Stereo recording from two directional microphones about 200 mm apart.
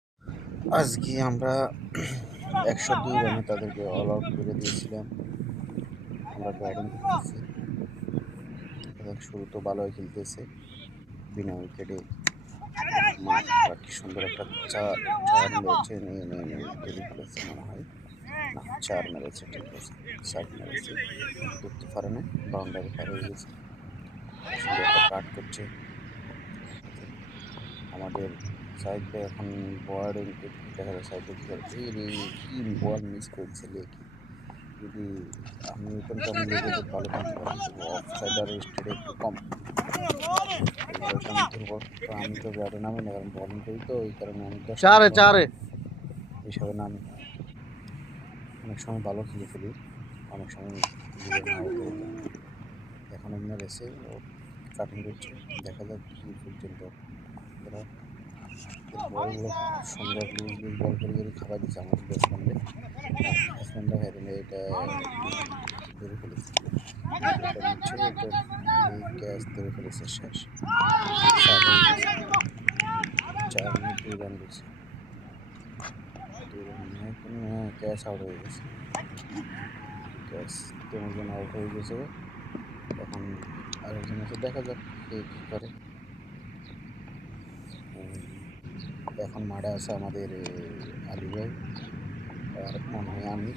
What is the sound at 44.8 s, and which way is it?
Speech, 25° left (ahead or behind).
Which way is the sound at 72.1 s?
60° left (ahead or behind).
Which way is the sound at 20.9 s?
55° left (ahead or behind).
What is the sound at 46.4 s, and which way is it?
Speech, centre (ahead or behind).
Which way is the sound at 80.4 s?
Centre (ahead or behind).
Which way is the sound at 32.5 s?
Centre (ahead or behind).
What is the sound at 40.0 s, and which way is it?
Speech, 40° left (ahead or behind).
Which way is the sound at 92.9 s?
Centre (ahead or behind).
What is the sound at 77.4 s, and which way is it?
Speech, centre (ahead or behind).